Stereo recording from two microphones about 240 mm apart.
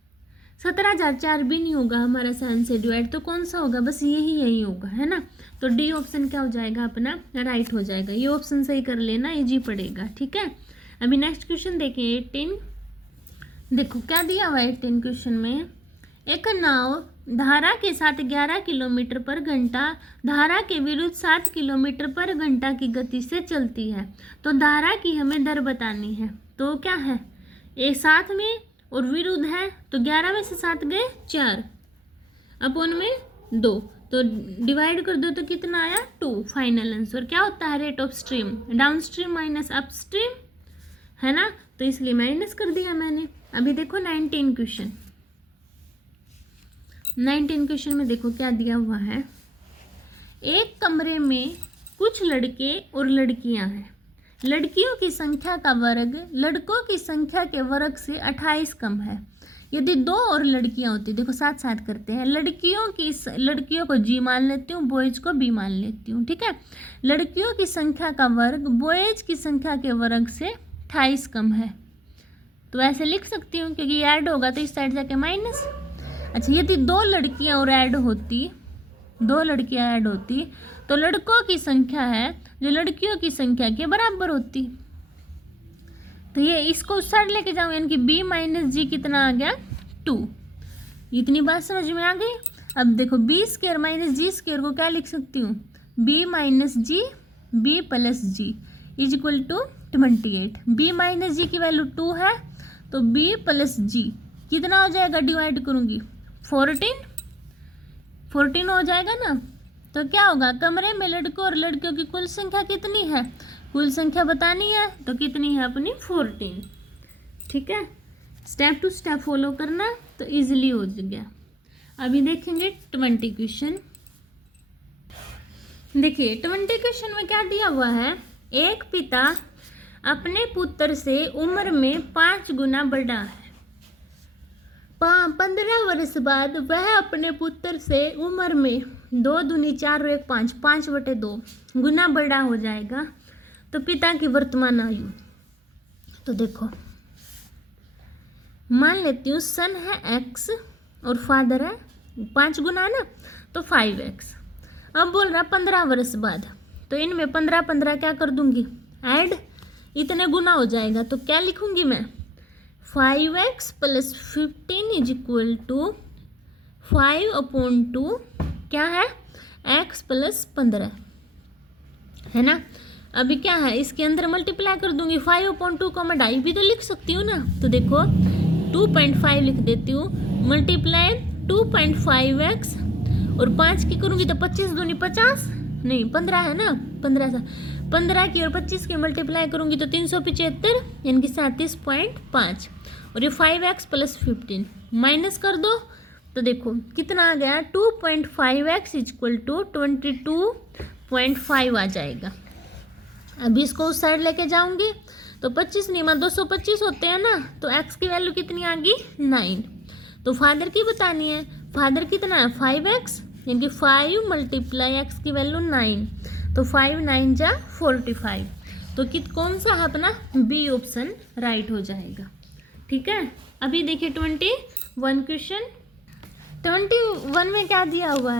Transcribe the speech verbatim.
सत्रह हजार चार भी नहीं होगा हमारा साइन से डिवाइड, तो कौन सा होगा, बस यही यही होगा, है ना। तो डी ऑप्शन क्या हो जाएगा अपना, राइट हो जाएगा। ये ऑप्शन सही कर लेना, इजी पड़ेगा, ठीक है। अभी नेक्स्ट क्वेश्चन देखें एटीन। देखो क्या दिया हुआ है एटीन क्वेश्चन में, एक नाव धारा के साथ ग्यारह किलोमीटर पर घंटा धारा के विरुद्ध सात किलोमीटर पर घंटा की गति से चलती है, तो धारा की हमें दर बतानी है। तो क्या है, एक साथ में और विरुद्ध है, तो ग्यारह में से सात गए चार, अपॉन में दो, तो डिवाइड कर दो तो कितना आया टू। फाइनल आंसर क्या होता है, rate of stream, down stream minus up stream, है ना, तो इसलिए माइनस कर दिया मैंने। अभी देखो नाइनटीन क्वेश्चन, नाइनटीन क्वेश्चन में देखो क्या दिया हुआ है, एक कमरे में कुछ लड़के और लड़कियां हैं, लड़कियों की संख्या का वर्ग लड़कों की संख्या के वर्ग से अट्ठाईस कम है। यदि दो और लड़कियां होती, देखो साथ साथ करते हैं, लड़कियों की लड़कियों को जी मान लेती हूँ, बॉयज को बी मान लेती हूँ, ठीक है। लड़कियों की संख्या का वर्ग बॉयज की संख्या के वर्ग से अट्ठाईस कम है, तो ऐसे लिख सकती हूँ क्योंकि ऐड होगा तो इस साइड जाके माइनस। अच्छा, यदि दो लड़कियां और ऐड होती, दो लड़कियां ऐड होती तो लड़कों की संख्या है जो लड़कियों की संख्या के बराबर होती, तो ये इसको उस साइड लेके जाऊँ, यानी कि बी माइनस जी कितना आ गया टू। इतनी बात समझ में आ गई। अब देखो बी स्क्वायर माइनस जी स्क्वायर को क्या लिख सकती हूँ, B minus G B plus ji is equal to twenty eight. B minus जी की वैल्यू टू है, तो बी प्लस जी कितना हो जाएगा, डिवाइड करूँगी फोर्टीन, फोर्टीन हो जाएगा ना। तो क्या होगा, कमरे में लड़कों और लड़कियों की कुल संख्या कितनी है, कुल संख्या बतानी है, तो कितनी है अपनी फोर्टीन, ठीक है। स्टेप टू स्टेप फॉलो करना तो इजीली हो गया। अभी देखेंगे ट्वेंटी क्वेश्चन। देखिए ट्वेंटी क्वेश्चन में क्या दिया हुआ है, एक पिता अपने पुत्र से उम्र में पाँच गुना बड़ा है, पंद्रह वर्ष बाद वह अपने पुत्र से उम्र में दो दूनी चार और एक पाँच पाँच बटे दो गुना बड़ा हो जाएगा, तो पिता की वर्तमान आयु। तो देखो मान लेती हूँ सन है एक्स और फादर है पाँच गुना ना, तो फाइव एक्स। अब बोल रहा पंद्रह वर्ष बाद, तो इनमें पंद्रह पंद्रह क्या कर दूंगी ऐड, इतने गुना हो जाएगा, तो क्या लिखूंगी मैं five x plus fifteen is equal to five upon two क्या है एक्स प्लस पंद्रह, है ना। अभी क्या है, इसके अंदर मल्टीप्लाई कर दूंगी, फाइव अपॉन टू को मैं ढाई भी तो लिख सकती हूँ ना, तो देखो टू पॉइंट फाइव लिख देती हूँ, multiply two point five x और पाँच की करूँगी तो पच्चीस दूनी पचास, नहीं पंद्रह है ना, पंद्रह सा पंद्रह की और पच्चीस की मल्टीप्लाई करूँगी तो तीन सौ पिचहत्तर यानी कि सैंतीस पॉइंट पाँच, और ये five x plus fifteen minus कर दो तो देखो कितना आ गया, two point five x equal to twenty two point five आ जाएगा। अभी इसको उस साइड लेके जाऊंगी तो पच्चीस नियम दो सौ पच्चीस होते हैं ना, तो एक्स की वैल्यू कितनी आ गई नाइन। तो फादर की बतानी है, फादर कितना है फाइव एक्स यानी कि फाइव मल्टीप्लाई एक्स की वैल्यू नाइन, तो फाइव नाइन जा फोर्टी फाइव, तो कित कौन सा है अपना बी ऑप्शन राइट हो जाएगा, ठीक है। अभी देखिए twenty one question, twenty one में क्या दिया हुआ है,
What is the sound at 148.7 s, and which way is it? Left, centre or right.
A woman's voice, centre.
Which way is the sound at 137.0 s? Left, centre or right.
Centre.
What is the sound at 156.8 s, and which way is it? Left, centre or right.
A woman's voice, centre.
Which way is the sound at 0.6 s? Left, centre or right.
Centre.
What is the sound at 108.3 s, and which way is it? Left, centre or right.
A woman's voice, centre.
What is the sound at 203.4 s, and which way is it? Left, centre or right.
A woman's voice, centre.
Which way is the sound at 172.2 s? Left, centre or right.
Left.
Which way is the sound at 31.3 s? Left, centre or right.
Centre.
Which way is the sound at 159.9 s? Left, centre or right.
Centre.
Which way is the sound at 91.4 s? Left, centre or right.
Centre.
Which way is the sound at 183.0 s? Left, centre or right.
Left.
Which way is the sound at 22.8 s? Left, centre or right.
Centre.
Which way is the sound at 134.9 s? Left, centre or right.
Centre.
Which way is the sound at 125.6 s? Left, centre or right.
Centre.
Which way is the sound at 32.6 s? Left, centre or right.
Centre.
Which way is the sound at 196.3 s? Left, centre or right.
Centre.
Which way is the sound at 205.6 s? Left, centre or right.
Centre.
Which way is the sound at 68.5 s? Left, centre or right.
Centre.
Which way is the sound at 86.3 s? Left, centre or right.
Centre.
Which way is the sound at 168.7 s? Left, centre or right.
Centre.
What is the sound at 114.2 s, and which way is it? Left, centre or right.
A woman's voice, centre.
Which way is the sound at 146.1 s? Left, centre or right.
Centre.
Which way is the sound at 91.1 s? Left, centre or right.
Centre.